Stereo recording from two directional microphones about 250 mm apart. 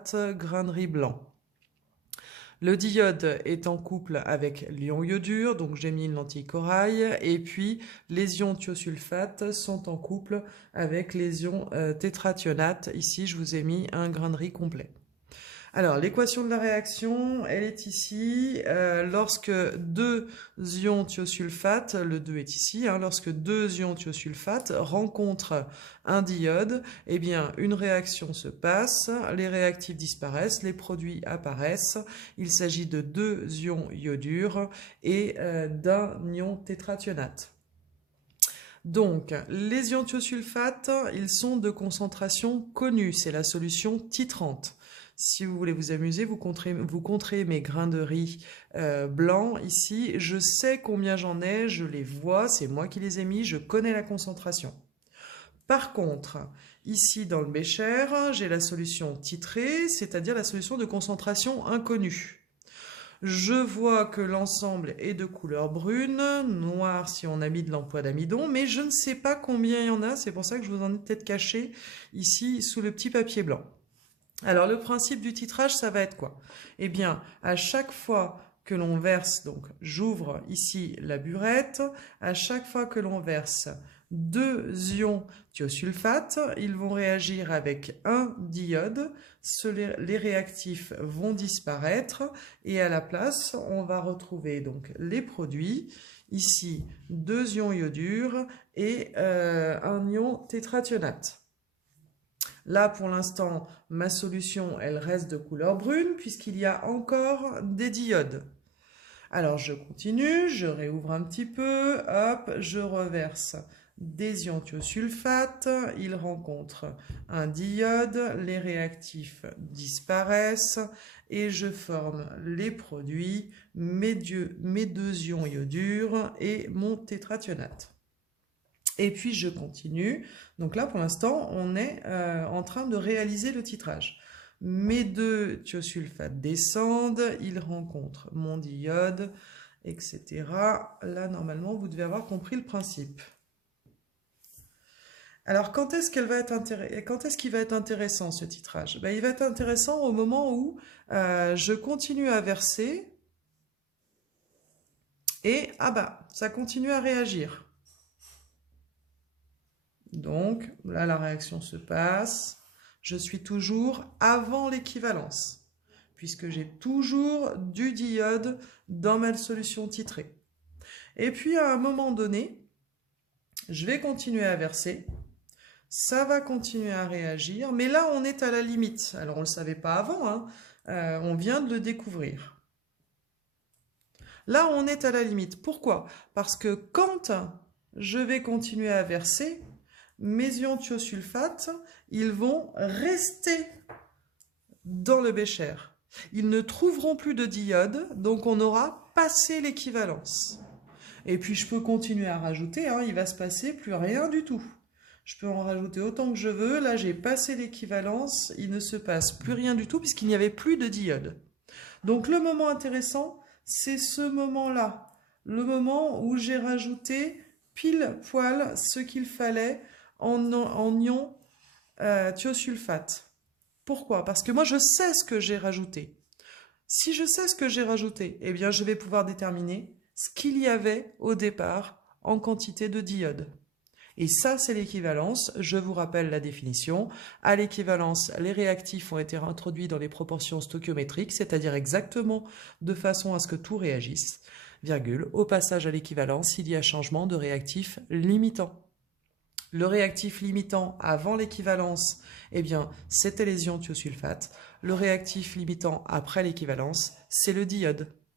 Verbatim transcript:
grainerie blanc. Le diode est en couple avec l'ion iodure, donc j'ai mis une lentille corail, et puis les ions thiosulfate sont en couple avec les ions euh, tétrathionate. Ici, je vous ai mis un grain de riz complet. Alors, l'équation de la réaction, elle est ici. Euh, lorsque deux ions thiosulfate, le deux est ici, hein, lorsque deux ions thiosulfate rencontrent un diode, eh bien, une réaction se passe, les réactifs disparaissent, les produits apparaissent. Il s'agit de deux ions iodure et euh, d'un ion tétrathionate. Donc, les ions thiosulfate, ils sont de concentration connue, c'est la solution titrante. Si vous voulez vous amuser, vous compterez, vous compterez mes grains de riz euh, blancs ici. Je sais combien j'en ai, je les vois, c'est moi qui les ai mis, je connais la concentration. Par contre, ici dans le bécher, j'ai la solution titrée, c'est-à-dire la solution de concentration inconnue. Je vois que l'ensemble est de couleur brune, noir si on a mis de l'emploi d'amidon, mais je ne sais pas combien il y en a, c'est pour ça que je vous en ai peut-être caché ici sous le petit papier blanc. Alors, le principe du titrage, ça va être quoi? Eh bien, à chaque fois que l'on verse, donc j'ouvre ici la burette, à chaque fois que l'on verse deux ions thiosulfate, ils vont réagir avec un diode, les réactifs vont disparaître et à la place, on va retrouver donc les produits, ici deux ions iodure et euh, un ion tétrathionate. Là, pour l'instant, ma solution, elle reste de couleur brune puisqu'il y a encore des diodes. Alors, je continue, je réouvre un petit peu, hop, je reverse des ions thiosulfate, ils rencontrent un diode, les réactifs disparaissent et je forme les produits, mes deux, mes deux ions iodure et mon tétrathionate. Et puis je continue. Donc là, pour l'instant, on est euh, en train de réaliser le titrage. Mes deux thiosulfates descendent, ils rencontrent mon diode, et cetera. Là, normalement, vous devez avoir compris le principe. Alors, quand est-ce qu'elle va être intéress- quand est-ce qu'il va être intéressant, ce titrage? Ben, il va être intéressant au moment où euh, je continue à verser et, ah bah, ça continue à réagir. Donc, là, la réaction se passe. Je suis toujours avant l'équivalence, puisque j'ai toujours du diode dans ma solution titrée. Et puis, à un moment donné, je vais continuer à verser. Ça va continuer à réagir, mais là, on est à la limite. Alors, on ne le savait pas avant, hein. euh, on vient de le découvrir. Là, on est à la limite. Pourquoi? Parce que quand je vais continuer à verser, mes ions thiosulfate, ils vont rester dans le bécher. Ils ne trouveront plus de diode, donc on aura passé l'équivalence. Et puis je peux continuer à rajouter, hein, il va se passer plus rien du tout. Je peux en rajouter autant que je veux. Là, j'ai passé l'équivalence, il ne se passe plus rien du tout puisqu'il n'y avait plus de diode. Donc le moment intéressant, c'est ce moment-là. Le moment où j'ai rajouté pile poil ce qu'il fallait en, en ion euh, thiosulfate. Pourquoi? Parce que moi, je sais ce que j'ai rajouté. Si je sais ce que j'ai rajouté, eh bien, je vais pouvoir déterminer ce qu'il y avait au départ en quantité de diode. Et ça, c'est l'équivalence. Je vous rappelle la définition. À l'équivalence, les réactifs ont été introduits dans les proportions stoichiométriques, c'est-à-dire exactement de façon à ce que tout réagisse. Virgule, au passage à l'équivalence, il y a changement de réactif limitant. Le réactif limitant avant l'équivalence, eh bien, c'était les ions thiosulfate. Le réactif limitant après l'équivalence, c'est le diode.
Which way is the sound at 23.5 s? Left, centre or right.
Right.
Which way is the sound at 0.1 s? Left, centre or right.
Right.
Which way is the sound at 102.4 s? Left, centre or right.
Right.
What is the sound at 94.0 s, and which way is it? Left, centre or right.
Speech, right.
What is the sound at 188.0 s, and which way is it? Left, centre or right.
Speech, right.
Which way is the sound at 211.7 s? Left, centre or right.
Right.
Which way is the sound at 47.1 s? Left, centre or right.
Right.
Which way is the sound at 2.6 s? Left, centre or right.
Right.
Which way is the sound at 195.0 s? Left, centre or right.
Right.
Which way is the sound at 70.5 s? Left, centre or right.
Right.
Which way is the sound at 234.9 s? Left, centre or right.
Right.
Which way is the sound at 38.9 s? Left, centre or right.
Right.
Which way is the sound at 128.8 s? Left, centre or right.
Right.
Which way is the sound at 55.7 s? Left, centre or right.
Right.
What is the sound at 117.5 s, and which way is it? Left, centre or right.
Speech, right.